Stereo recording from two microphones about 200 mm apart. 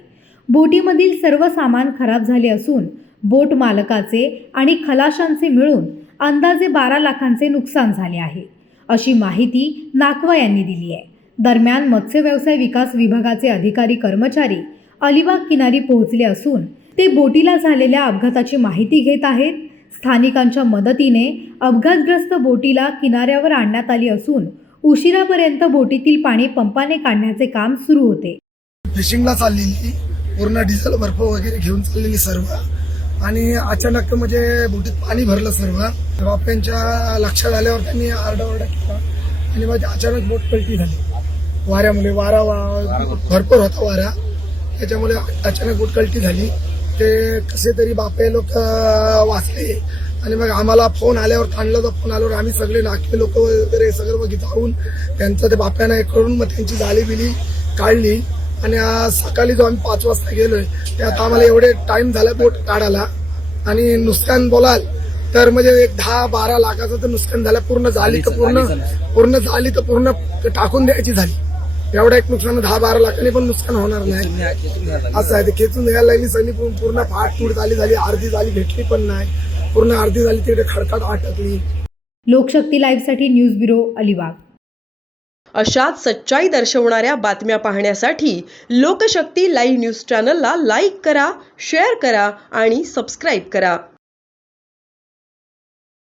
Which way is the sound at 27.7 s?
10° left (ahead or behind).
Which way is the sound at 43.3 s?
5° right (ahead or behind).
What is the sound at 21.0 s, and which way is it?
A woman's voice, 70° left (ahead or behind).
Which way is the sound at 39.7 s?
5° right (ahead or behind).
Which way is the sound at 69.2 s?
5° right (ahead or behind).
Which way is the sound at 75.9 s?
5° right (ahead or behind).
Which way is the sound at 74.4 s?
55° left (ahead or behind).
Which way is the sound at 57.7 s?
10° right (ahead or behind).